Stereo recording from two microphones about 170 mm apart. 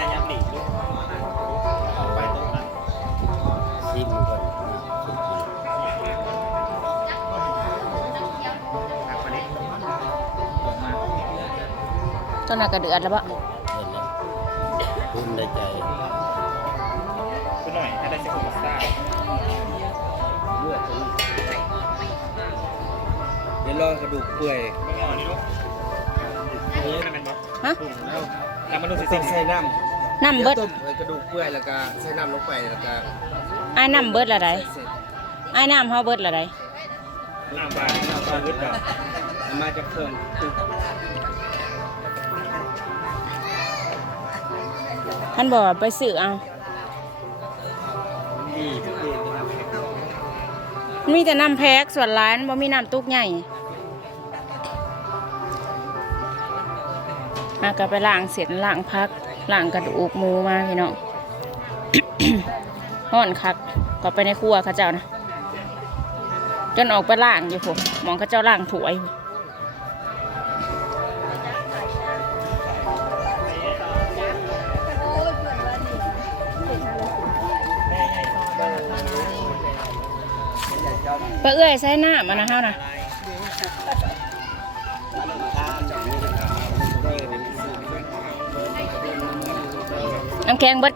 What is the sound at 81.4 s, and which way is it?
A woman's voice, 50° right (ahead or behind).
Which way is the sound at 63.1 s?
25° right (ahead or behind).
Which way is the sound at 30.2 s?
25° right (ahead or behind).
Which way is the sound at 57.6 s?
10° right (ahead or behind).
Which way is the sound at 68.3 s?
30° right (ahead or behind).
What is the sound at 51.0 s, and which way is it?
Speech, 5° left (ahead or behind).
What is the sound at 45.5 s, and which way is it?
Speech, 30° right (ahead or behind).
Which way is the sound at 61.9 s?
35° right (ahead or behind).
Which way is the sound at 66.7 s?
25° right (ahead or behind).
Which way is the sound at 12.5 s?
20° right (ahead or behind).